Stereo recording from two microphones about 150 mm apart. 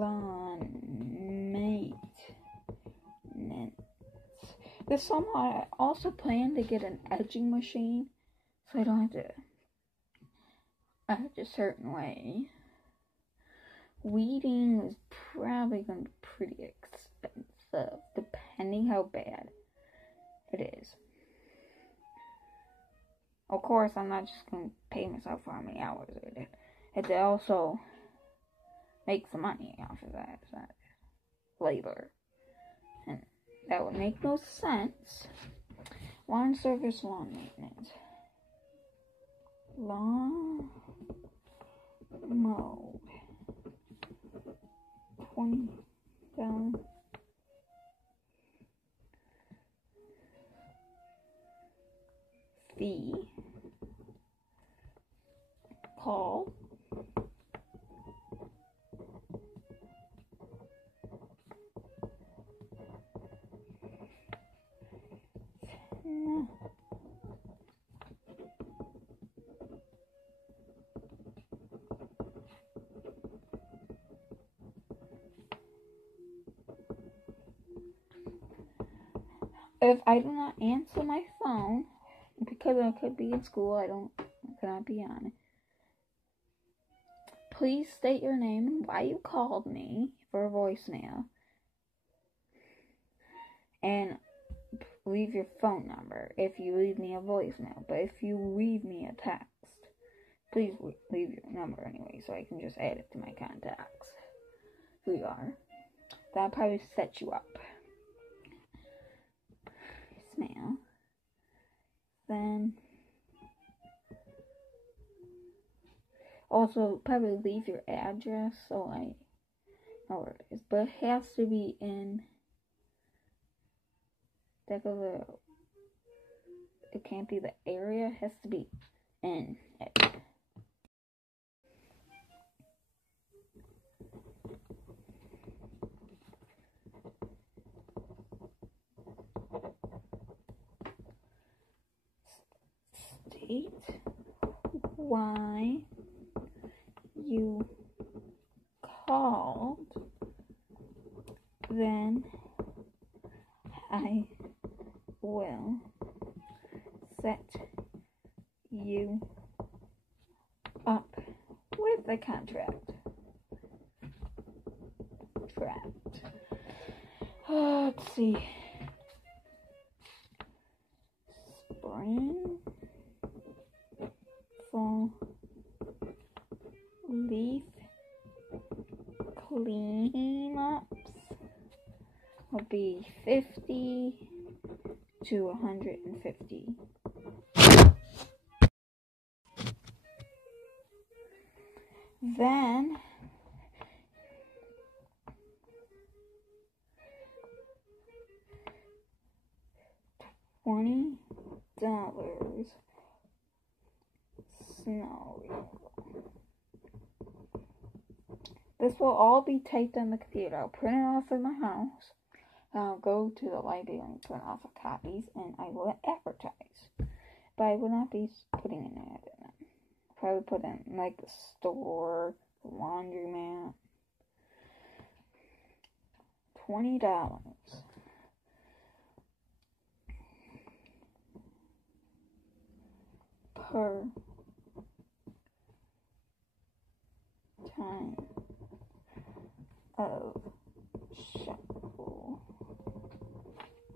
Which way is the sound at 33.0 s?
Centre (ahead or behind).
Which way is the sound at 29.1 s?
Centre (ahead or behind).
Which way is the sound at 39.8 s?
15° left (ahead or behind).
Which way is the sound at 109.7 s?
10° left (ahead or behind).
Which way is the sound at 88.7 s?
5° left (ahead or behind).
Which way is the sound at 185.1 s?
5° left (ahead or behind).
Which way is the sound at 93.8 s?
10° left (ahead or behind).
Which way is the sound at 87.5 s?
5° left (ahead or behind).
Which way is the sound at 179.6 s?
15° left (ahead or behind).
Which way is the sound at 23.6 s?
5° left (ahead or behind).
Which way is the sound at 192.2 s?
10° left (ahead or behind).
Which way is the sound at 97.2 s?
15° left (ahead or behind).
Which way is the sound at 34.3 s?
10° left (ahead or behind).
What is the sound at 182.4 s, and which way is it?
A woman's voice, centre (ahead or behind).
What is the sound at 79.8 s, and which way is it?
Speech, 10° left (ahead or behind).